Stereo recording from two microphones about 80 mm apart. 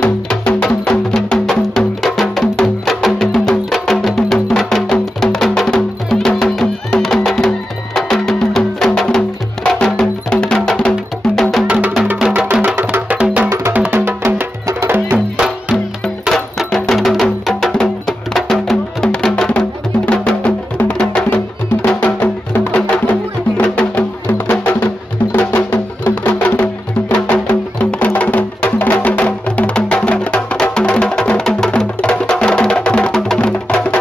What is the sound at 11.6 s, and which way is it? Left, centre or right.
Music, centre.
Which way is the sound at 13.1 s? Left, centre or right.
Centre.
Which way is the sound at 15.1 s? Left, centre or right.
Centre.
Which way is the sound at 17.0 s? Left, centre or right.
Centre.